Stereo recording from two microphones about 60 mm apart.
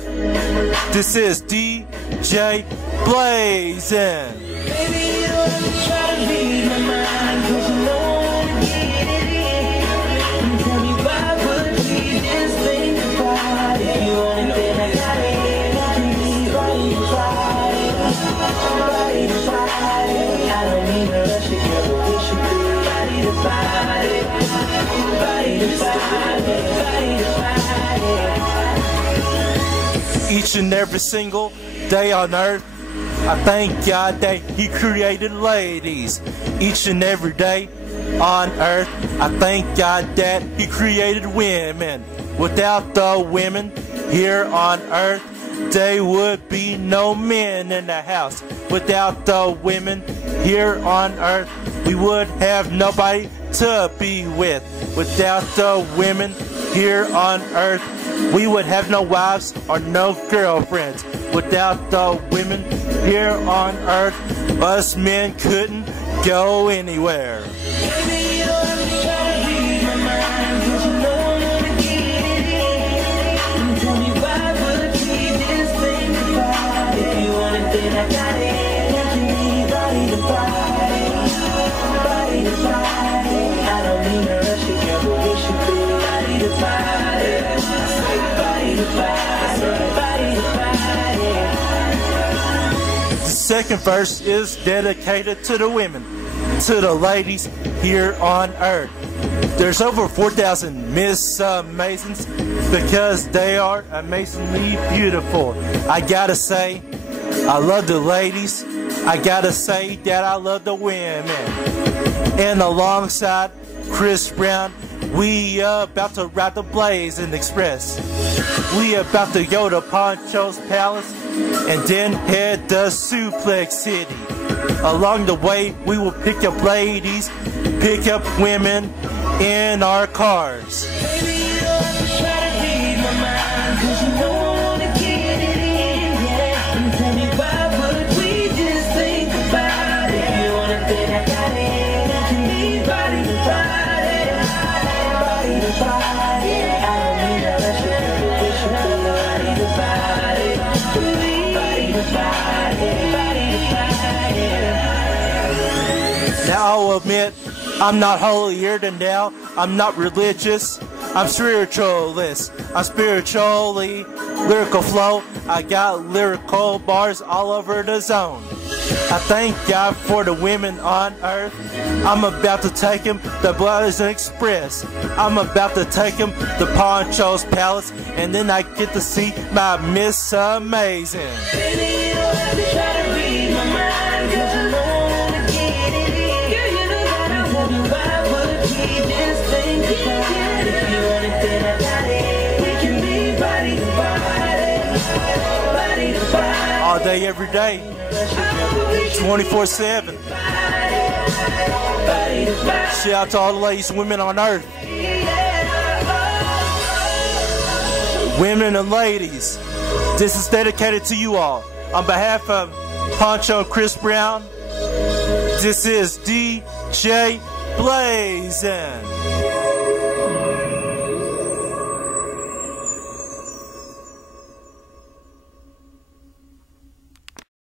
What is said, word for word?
This is D J Blazin'. Baby, you wanna try to read my mind, 'cause you know I wanna get it in. And tell me why would we just think about it? You want it, then I got it. I can be right beside it, right beside it. I don't mean to rush it, girl, but we should be right beside it, right beside it, right beside it. Each and every single day on earth, I thank God that He created ladies. Each and every day on earth, I thank God that He created women. Without the women here on earth, there would be no men in the house. Without the women here on earth, we would have nobody to be with. Without the women here on earth, we would have no wives or no girlfriends. Without the women here on earth, us men couldn't go anywhere. Baby, you don't try to read my mind, 'cause you know I wanna get it in. And tell me why would we just think about it? If you want it, then I got it. I can be body to body, body to body. I don't mean to rush it, girl, but we should be body to body, body to body, body to body. The second verse is dedicated to the women, to the ladies here on earth. There's over four thousand Miss Amazings because they are amazingly beautiful. I gotta say, I love the ladies. I gotta say that I love the women. And alongside Chris Brown, we about to ride the Blazin' Express. We about to go to Poncho's Palace and then head to Suplex City. Along the way, we will pick up ladies, pick up women in our cars. Baby, you don't try to read my mind, 'cause you know I wanna get it in, yeah. And tell me why would we just think about it? If you want it, then I got it. I can be body to body, body to body. I don't mean to rush it, but we should be body to body, body to body, body to body. Now I'll admit, I'm not holier than thou. I'm not religious. I'm spiritualist. I'm spiritually lyrical flow. I got lyrical bars all over the zone. I thank God for the women on earth. I'm about to take him the Blazin' Express. I'm about to take him to Poncho's Palace, and then I get to see my Miss Amazing. Baby, you don't have to try to read my mind, 'cause you know I wanna get it in. Girl, you know that I want you. Why would we just think about it? If you want it, then I got it. We can be body to body, body to body. All day, every day. twenty-four seven. Shout out to all the ladies and women on earth. Women and ladies, this is dedicated to you all. On behalf of Poncho and Chris Brown, this is D J Blazin'.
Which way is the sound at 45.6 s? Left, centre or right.
Right.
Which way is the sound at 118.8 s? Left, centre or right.
Right.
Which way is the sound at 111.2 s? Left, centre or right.
Right.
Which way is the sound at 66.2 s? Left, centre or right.
Right.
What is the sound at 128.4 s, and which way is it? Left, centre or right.
Speech, right.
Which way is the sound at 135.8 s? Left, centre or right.
Centre.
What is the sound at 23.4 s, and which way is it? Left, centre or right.
Music, centre.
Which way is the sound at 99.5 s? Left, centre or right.
Right.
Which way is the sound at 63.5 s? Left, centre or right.
Right.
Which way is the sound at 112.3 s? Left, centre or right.
Right.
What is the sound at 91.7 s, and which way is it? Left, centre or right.
Music, centre.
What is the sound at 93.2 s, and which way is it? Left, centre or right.
Music, right.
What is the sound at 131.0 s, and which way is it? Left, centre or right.
Music, centre.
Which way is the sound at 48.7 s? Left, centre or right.
Right.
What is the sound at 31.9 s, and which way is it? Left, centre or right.
Music, right.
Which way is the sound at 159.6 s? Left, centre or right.
Right.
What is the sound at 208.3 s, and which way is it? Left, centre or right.
Speech, right.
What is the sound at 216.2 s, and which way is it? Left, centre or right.
Music, right.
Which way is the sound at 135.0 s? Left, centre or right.
Centre.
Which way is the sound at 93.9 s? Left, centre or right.
Right.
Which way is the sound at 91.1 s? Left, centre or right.
Right.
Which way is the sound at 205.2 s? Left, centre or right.
Centre.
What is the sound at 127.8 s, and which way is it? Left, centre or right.
Music, right.